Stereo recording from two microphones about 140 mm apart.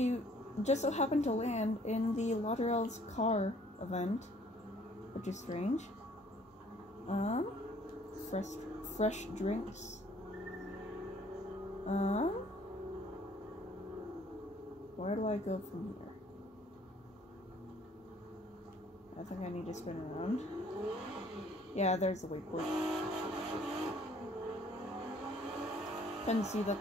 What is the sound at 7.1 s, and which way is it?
A woman's voice, 55° left (ahead or behind).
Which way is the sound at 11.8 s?
55° left (ahead or behind).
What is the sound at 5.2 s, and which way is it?
Speech, 55° left (ahead or behind).